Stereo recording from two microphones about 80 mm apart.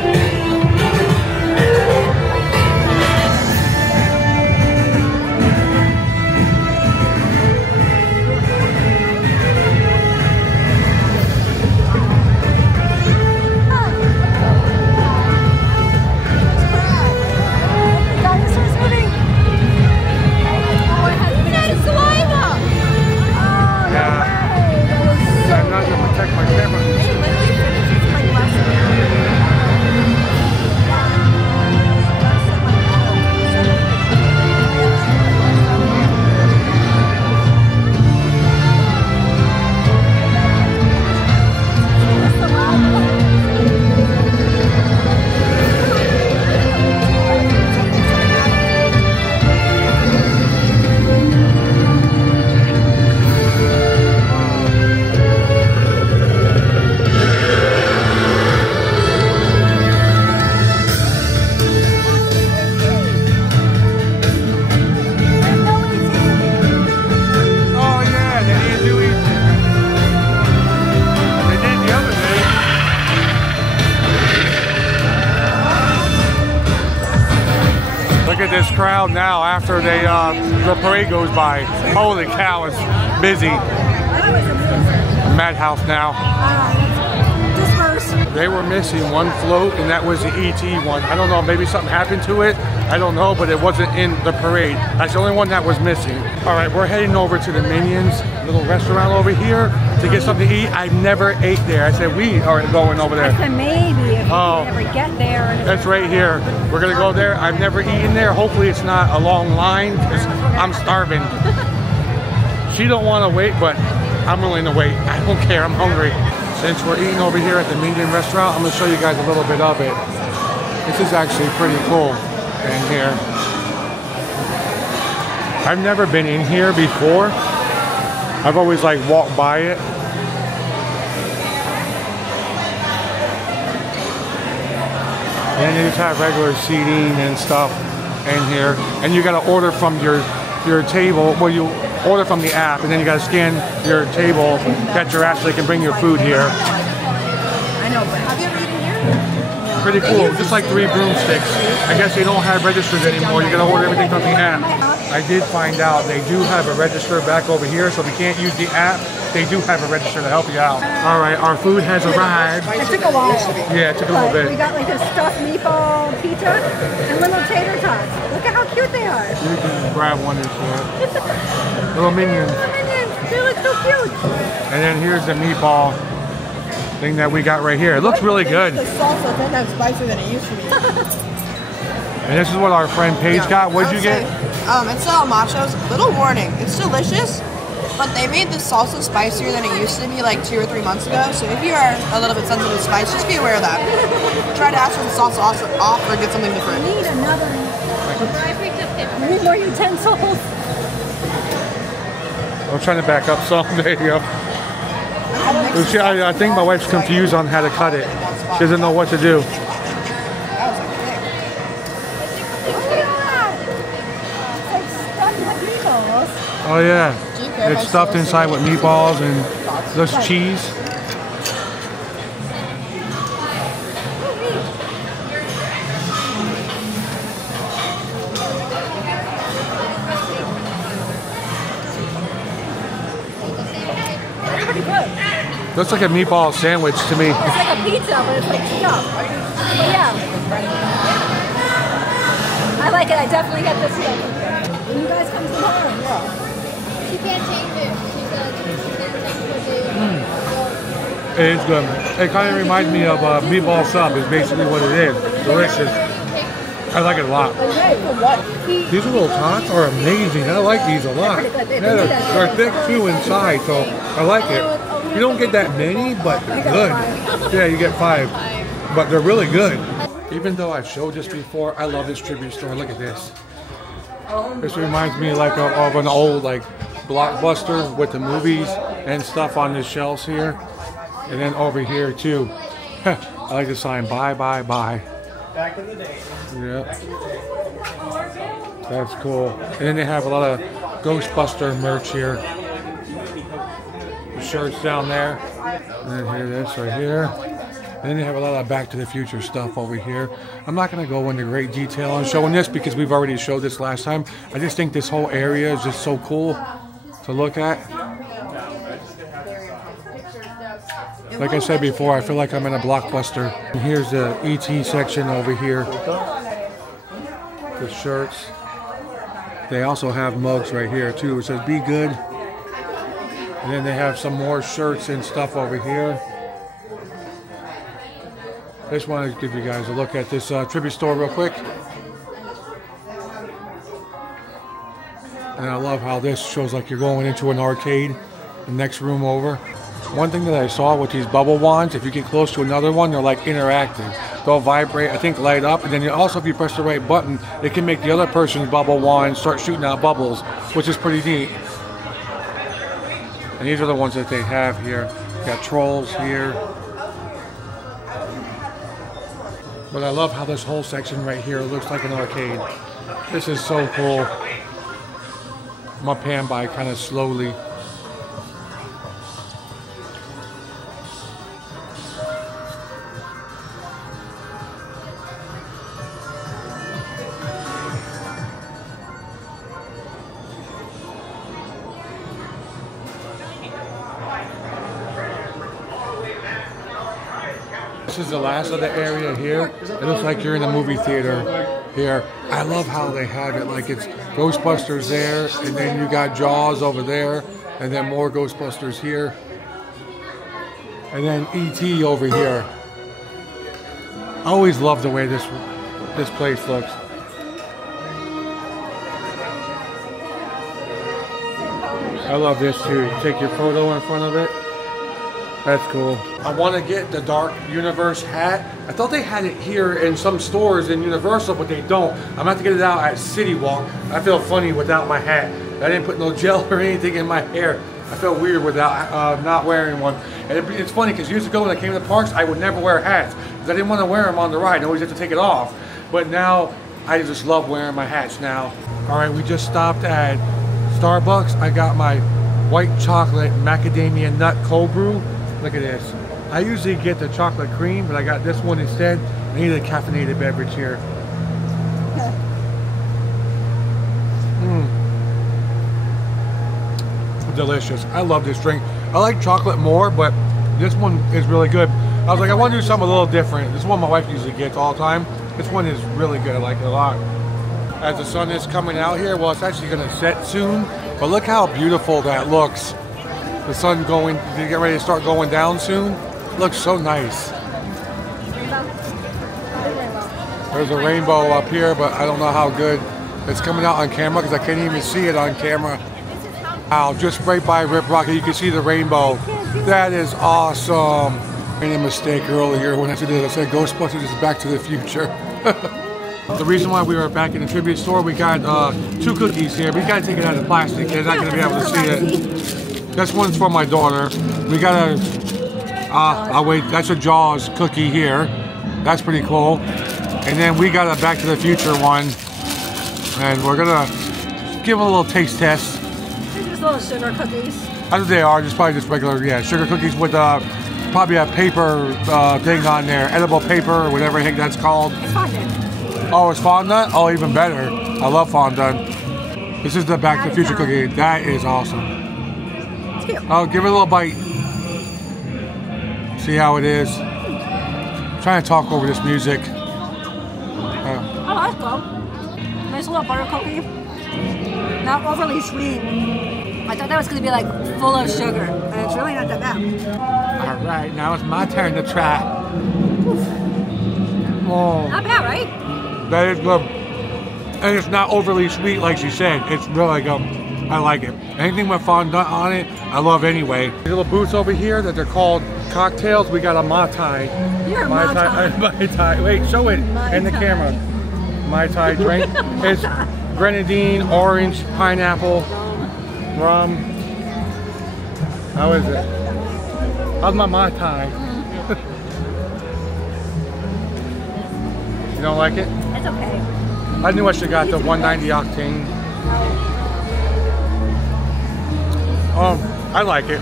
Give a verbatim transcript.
This crowd now after they uh, the parade goes by. Holy cow, it's busy. Madhouse now. Disperse. They were missing one float, and that was the E T one. I don't know, maybe something happened to it. I don't know, but it wasn't in the parade. That's the only one that was missing. All right, we're heading over to the Minions little restaurant over here to get something to eat. I've never ate there. I said we are going over there. I said maybe if oh, we ever get there. That's right here. We're gonna go there. I've never eaten there. Hopefully it's not a long line because I'm starving. She don't want to wait, but I'm willing to wait. I don't care. I'm hungry. Since we're eating over here at the Minion restaurant, I'm gonna show you guys a little bit of it. This is actually pretty cool in here. I've never been in here before. I've always like walked by it. And you just have regular seating and stuff in here. And you gotta order from your your table. Well, you order from the app, and then you gotta scan your table that your app so they can bring your food here. I know, but have you ever eaten here? Pretty cool, just like Three Broomsticks. I guess they don't have registers anymore. You gotta order everything from the app. I did find out they do have a register back over here, so if you can't use the app, they do have a register to help you out. All right, our food has arrived. It took a while. Yeah, it took a little bit. We got like a stuffed meatball pizza and little tater tots. Look at how cute they are. You can grab one or two. Little minions. Little minions. They look so cute. And then here's the meatball thing that we got right here. It looks really good. The salsa ten times spicier than it used to be. And this is what our friend Paige yeah, got. What did you get? Say, um, it's uh, machos. Little warning. It's delicious, but they made the salsa spicier than it used to be like two or three months ago. So if you are a little bit sensitive to spice, just be aware of that. Try to ask for the salsa off or get something different. I need another. I picked up three more utensils. I'm trying to back up some. There you go. She, I, I think my wife's confused on how to cut it. She doesn't know what to do. Oh yeah, it's stuffed inside with meatballs and there's cheese. Pretty good. Looks like a meatball sandwich to me. It's like a pizza, but it's like stuffed. But yeah. I like it. I definitely get this stuff. When you guys come tomorrow. Yeah. She can't change it. She said she can't change it. Mm. It's good. It kind of reminds me of a meatball sub is basically what it is. Delicious. I like it a lot. These little tots are amazing. I like these a lot. Yeah, they're, they're thick too inside, so I like it. You don't get that many, but they're good. Yeah, you get five. But they're really good. Even though I've showed this before, I love this tribute store. Look at this. This reminds me like of, of an old like Blockbuster with the movies and stuff on the shelves here. And then over here too. I like the sign, bye, bye, bye. Back in the day. Yeah. That's cool. And then they have a lot of Ghostbuster merch here. The shirts down there. And then here, this right here. And then they have a lot of Back to the Future stuff over here. I'm not going to go into great detail on showing this because we've already showed this last time. I just think this whole area is just so cool to look at. Like I said before, I feel like I'm in a Blockbuster. And here's the E T section over here. The shirts. They also have mugs right here too. It says "Be Good." And then they have some more shirts and stuff over here. I just wanted to give you guys a look at this uh, tribute store real quick. And I love how this shows like you're going into an arcade. The next room over. One thing that I saw with these bubble wands, if you get close to another one, they're like interactive. They'll vibrate, I think light up, and then also if you press the right button, it can make the other person's bubble wand start shooting out bubbles, which is pretty neat. And these are the ones that they have here. Got trolls here. But I love how this whole section right here looks like an arcade. This is so cool. I'm gonna pan by kind of slowly. This is the last of the area here. It looks like you're in a movie theater here. I love how they have it, like it's Ghostbusters there, and then you got Jaws over there, and then more Ghostbusters here, and then E T over here. I always love the way this this place looks. I love this too. You take your photo in front of it. That's cool. I want to get the Dark Universe hat. I thought they had it here in some stores in Universal, but they don't. I'm gonna have to get it out at City Walk. I feel funny without my hat. I didn't put no gel or anything in my hair. I feel weird without uh, not wearing one. And it, it's funny because years ago when I came to the parks, I would never wear hats because I didn't want to wear them on the ride. I always have to take it off. But now I just love wearing my hats now. All right, we just stopped at Starbucks. I got my white chocolate macadamia nut cold brew. Look at this. I usually get the chocolate cream, but I got this one instead. I need a caffeinated beverage here. Mmm. Delicious. I love this drink. I like chocolate more, but this one is really good. I was like, I want to do something a little different. This one my wife usually gets all the time. This one is really good. I like it a lot. As the sun is coming out here, well, it's actually going to set soon, but look how beautiful that looks. The sun going, to get ready to start going down soon. It looks so nice. There's a rainbow up here, but I don't know how good it's coming out on camera because I can't even see it on camera. Wow, just right by Rip Rocket, you can see the rainbow. That is awesome. I made a mistake earlier when I said this. I said Ghostbusters is Back to the Future. The reason why we were back in the tribute store, we got uh, two cookies here. We got to take it out of the plastic. They're not going to be able to see it. This one's for my daughter. We got a, uh, oh wait, that's a Jaws cookie here. That's pretty cool. And then we got a Back to the Future one. And we're gonna give a little taste test. They're just little sugar cookies. That's what they are, just probably just regular, yeah, sugar cookies with uh, probably a paper uh, thing on there. Edible paper or whatever the heck that's called. It's fondant. Oh, it's fondant? Oh, even better. I love fondant. This is the Back to the Future cookie. That is awesome. Oh, give it a little bite. See how it is. I'm trying to talk over this music. Uh, oh, that's cool. Nice little butter cookie. Not overly sweet. I thought that was going to be like full of sugar, and it's really not that bad. All right, now it's my turn to try. Oh, not bad, right? That is good. And it's not overly sweet, like she said. It's really good. I like it. Anything with fondant on it, I love anyway. These little booths over here that they're called cocktails. We got a Mai Tai. You're Mai Tai. Mai Tai. Wait, show it in the camera. Mai Tai drink. It's grenadine, orange, pineapple, rum. How is it? How's my Mai Tai? You don't like it? It's okay. I knew I should have got the one ninety octane. Um, I like it.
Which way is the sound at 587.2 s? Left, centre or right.
Centre.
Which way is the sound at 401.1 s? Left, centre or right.
Centre.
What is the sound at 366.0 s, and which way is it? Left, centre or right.
A man's voice, centre.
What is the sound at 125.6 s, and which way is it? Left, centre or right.
Speech, centre.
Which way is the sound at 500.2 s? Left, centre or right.
Right.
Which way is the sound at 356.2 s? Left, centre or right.
Centre.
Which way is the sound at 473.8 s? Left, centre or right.
Centre.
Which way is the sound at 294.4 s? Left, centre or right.
Centre.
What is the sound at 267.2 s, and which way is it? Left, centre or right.
A man's voice, left.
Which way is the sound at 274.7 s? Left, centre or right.
Centre.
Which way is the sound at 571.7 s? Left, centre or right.
Right.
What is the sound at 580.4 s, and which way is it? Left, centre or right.
Speech, right.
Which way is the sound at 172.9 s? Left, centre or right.
Centre.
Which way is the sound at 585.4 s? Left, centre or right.
Centre.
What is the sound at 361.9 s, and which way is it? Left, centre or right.
Speech, centre.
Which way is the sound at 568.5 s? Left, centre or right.
Right.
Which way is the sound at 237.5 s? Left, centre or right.
Right.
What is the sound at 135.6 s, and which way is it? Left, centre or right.
Speech, centre.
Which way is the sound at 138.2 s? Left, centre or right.
Centre.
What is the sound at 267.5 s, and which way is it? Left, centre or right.
Speech, centre.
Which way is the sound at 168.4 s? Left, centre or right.
Left.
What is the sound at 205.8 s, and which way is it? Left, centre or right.
Speech, centre.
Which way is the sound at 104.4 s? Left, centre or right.
Centre.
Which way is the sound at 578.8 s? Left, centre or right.
Right.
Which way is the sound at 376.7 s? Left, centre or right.
Centre.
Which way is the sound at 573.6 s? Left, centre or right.
Centre.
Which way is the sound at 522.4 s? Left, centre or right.
Centre.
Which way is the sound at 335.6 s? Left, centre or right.
Centre.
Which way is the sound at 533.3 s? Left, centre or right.
Centre.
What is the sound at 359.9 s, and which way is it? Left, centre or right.
A man's voice, centre.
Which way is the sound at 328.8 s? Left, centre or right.
Centre.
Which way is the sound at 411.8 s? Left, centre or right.
Centre.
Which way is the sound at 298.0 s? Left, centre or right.
Centre.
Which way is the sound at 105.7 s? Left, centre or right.
Centre.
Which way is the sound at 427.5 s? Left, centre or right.
Centre.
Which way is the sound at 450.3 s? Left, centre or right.
Centre.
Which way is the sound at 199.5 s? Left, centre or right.
Right.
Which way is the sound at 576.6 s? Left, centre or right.
Right.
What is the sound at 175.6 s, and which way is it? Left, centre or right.
Speech, centre.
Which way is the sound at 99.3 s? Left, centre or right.
Centre.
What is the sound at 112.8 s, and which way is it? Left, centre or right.
Speech, centre.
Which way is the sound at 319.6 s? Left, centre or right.
Centre.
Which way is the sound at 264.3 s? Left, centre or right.
Centre.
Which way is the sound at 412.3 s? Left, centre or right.
Centre.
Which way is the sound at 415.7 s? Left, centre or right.
Right.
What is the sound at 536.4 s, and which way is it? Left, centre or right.
Speech, centre.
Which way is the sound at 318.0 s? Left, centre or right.
Centre.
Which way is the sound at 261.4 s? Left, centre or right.
Left.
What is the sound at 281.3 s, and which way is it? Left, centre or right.
Speech, centre.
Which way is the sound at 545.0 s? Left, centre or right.
Centre.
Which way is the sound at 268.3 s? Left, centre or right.
Centre.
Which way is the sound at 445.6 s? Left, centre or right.
Centre.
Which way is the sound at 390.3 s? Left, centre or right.
Centre.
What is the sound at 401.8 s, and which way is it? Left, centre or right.
Speech, centre.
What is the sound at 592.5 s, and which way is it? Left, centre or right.
Speech, centre.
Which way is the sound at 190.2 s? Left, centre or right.
Centre.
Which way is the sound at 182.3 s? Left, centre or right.
Centre.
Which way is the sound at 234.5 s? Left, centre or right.
Centre.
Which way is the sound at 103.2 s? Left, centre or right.
Centre.